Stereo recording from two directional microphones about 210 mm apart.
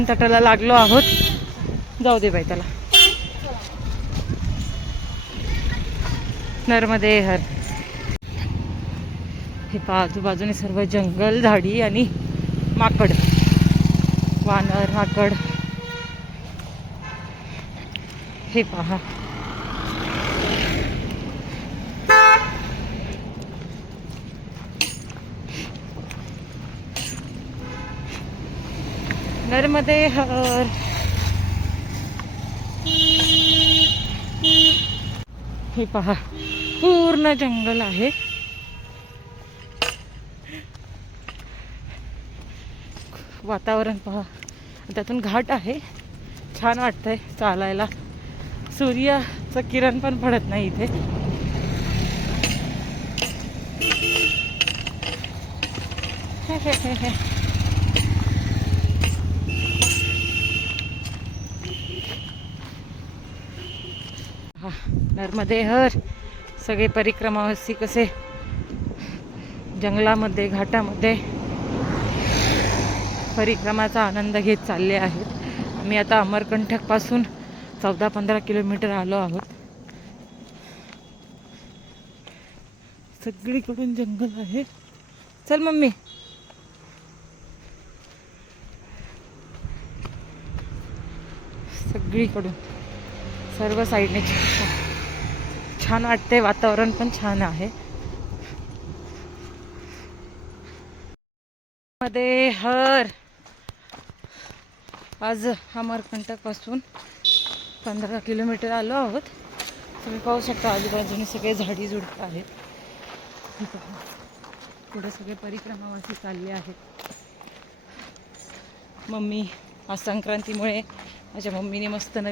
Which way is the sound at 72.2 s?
50° left (ahead or behind).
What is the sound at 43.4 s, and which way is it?
Speech, 5° right (ahead or behind).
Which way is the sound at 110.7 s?
55° left (ahead or behind).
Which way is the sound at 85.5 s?
15° right (ahead or behind).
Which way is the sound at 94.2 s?
45° left (ahead or behind).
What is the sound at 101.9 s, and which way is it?
Speech, 5° left (ahead or behind).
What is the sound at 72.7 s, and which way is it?
Vehicle, 35° left (ahead or behind).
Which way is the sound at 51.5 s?
50° left (ahead or behind).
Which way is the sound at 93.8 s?
Centre (ahead or behind).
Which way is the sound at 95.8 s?
5° left (ahead or behind).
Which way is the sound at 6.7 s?
Centre (ahead or behind).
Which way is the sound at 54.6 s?
45° left (ahead or behind).